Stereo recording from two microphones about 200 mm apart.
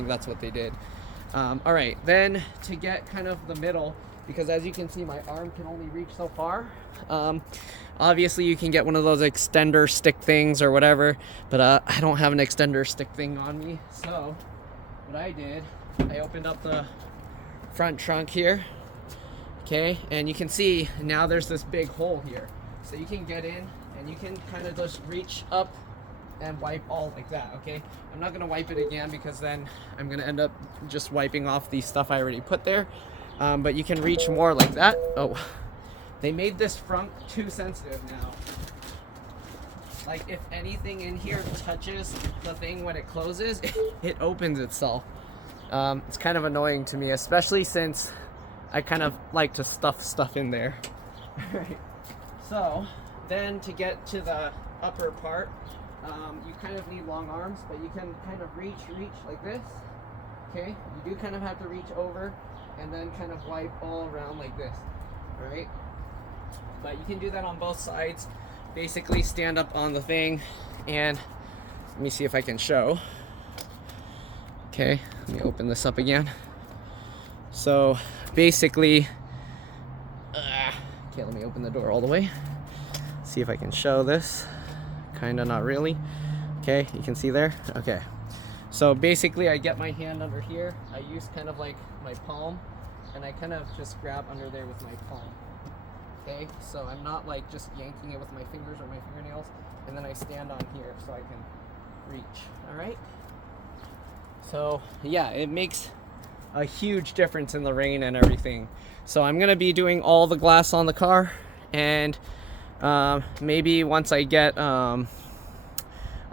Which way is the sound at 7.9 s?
70° right (ahead or behind).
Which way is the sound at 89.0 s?
65° right (ahead or behind).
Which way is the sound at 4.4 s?
45° right (ahead or behind).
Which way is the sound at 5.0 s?
20° right (ahead or behind).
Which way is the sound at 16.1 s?
65° right (ahead or behind).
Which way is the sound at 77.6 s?
35° right (ahead or behind).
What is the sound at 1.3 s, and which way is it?
Speech, 75° right (ahead or behind).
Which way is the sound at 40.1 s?
40° right (ahead or behind).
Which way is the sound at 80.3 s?
70° right (ahead or behind).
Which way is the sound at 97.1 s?
20° right (ahead or behind).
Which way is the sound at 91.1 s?
30° right (ahead or behind).